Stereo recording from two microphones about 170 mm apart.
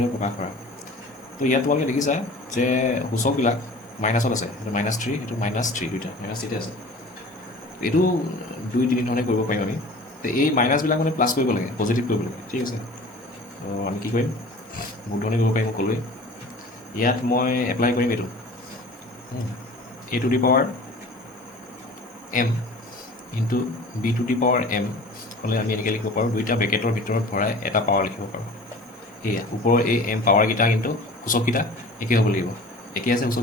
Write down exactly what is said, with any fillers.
প্ৰকাশ কৰা। তো ইয়াত তোমালোকে দেখিছা যে সূচকবিলাক মাইনাছত আছে, এইটো মাইনাছ থ্ৰী, এইটো মাইনাছ থ্ৰী, দুইটা মাইনাছ থ্ৰীতে আছে। এইটো দুই তিনি ধৰণে কৰিব পাৰিম আমি। তো এই মাইনাছবিলাক মানে প্লাছ কৰিব লাগে, পজিটিভ কৰিব লাগে, ঠিক আছে। তো আমি কি কৰিম, বহুত ধৰণে কৰিব পাৰিম সকলোৱে। ইয়াত মই এপ্লাই কৰিম এইটো এ to the power M into B to the power M হ'লে আমি এনেকৈ লিখিব পাৰোঁ, দুইটা ব্ৰেকেটৰ ভিতৰত ভৰাই এটা পাৱাৰ লিখিব পাৰোঁ। সেয়া ওপৰৰ এই এম পাৱাৰকেইটা কিন্তু সূচককেইটা একে হ'ব লাগিব, একে আছে সূচক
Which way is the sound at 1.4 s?
50° left (ahead or behind).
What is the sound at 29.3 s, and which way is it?
Speech, 55° left (ahead or behind).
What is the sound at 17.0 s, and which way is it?
Speech, 55° left (ahead or behind).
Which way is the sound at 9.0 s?
55° left (ahead or behind).